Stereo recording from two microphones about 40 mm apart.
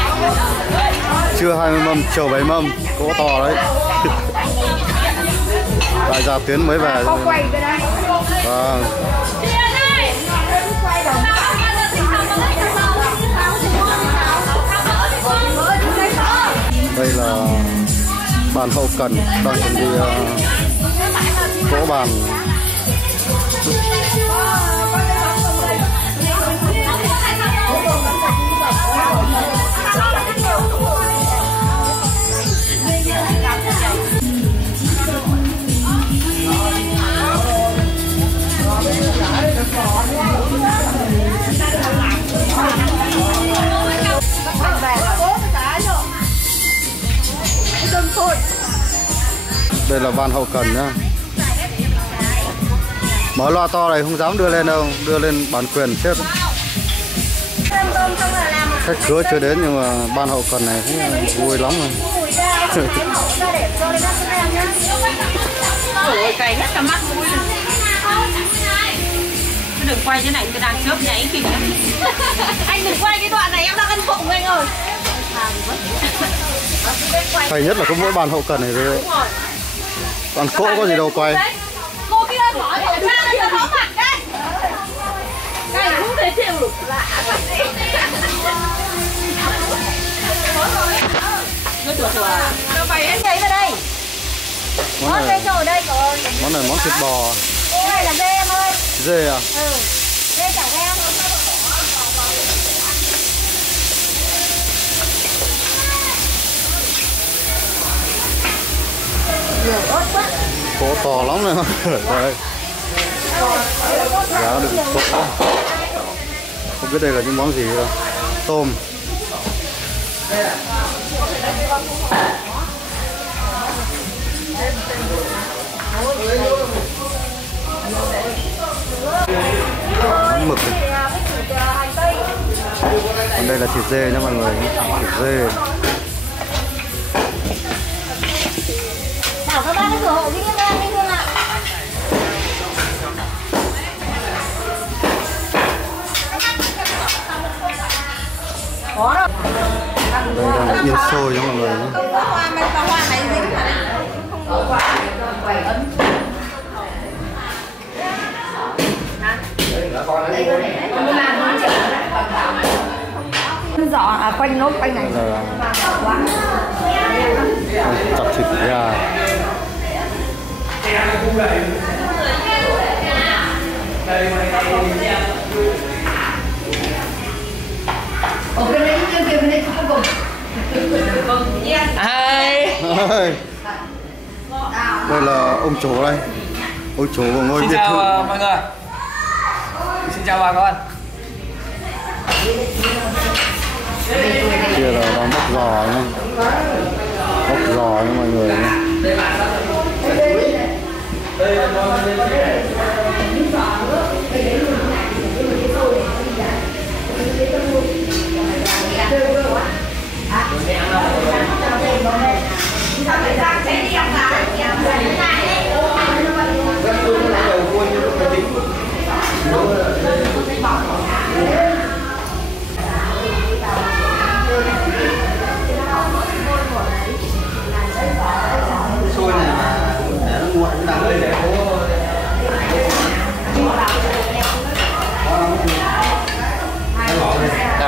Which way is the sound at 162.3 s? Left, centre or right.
Centre.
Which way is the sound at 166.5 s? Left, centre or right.
Centre.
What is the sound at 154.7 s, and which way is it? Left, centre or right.
Speech, centre.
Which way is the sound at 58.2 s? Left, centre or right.
Centre.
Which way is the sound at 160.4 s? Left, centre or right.
Centre.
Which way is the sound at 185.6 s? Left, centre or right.
Centre.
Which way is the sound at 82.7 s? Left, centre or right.
Centre.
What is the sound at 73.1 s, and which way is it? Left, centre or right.
A woman's voice, right.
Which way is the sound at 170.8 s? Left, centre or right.
Centre.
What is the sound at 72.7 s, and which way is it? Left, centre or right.
Speech, right.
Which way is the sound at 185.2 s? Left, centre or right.
Centre.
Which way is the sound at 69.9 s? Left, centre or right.
Centre.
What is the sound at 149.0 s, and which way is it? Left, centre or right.
Music, left.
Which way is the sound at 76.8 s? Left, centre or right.
Centre.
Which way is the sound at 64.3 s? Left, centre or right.
Centre.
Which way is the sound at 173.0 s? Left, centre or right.
Centre.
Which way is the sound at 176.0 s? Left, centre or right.
Centre.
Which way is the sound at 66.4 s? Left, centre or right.
Centre.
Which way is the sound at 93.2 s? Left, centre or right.
Centre.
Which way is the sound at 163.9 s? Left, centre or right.
Right.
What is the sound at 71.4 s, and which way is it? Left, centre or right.
Music, right.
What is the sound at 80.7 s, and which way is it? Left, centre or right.
Speech, centre.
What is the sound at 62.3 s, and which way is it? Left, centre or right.
Music, centre.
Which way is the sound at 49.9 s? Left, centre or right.
Centre.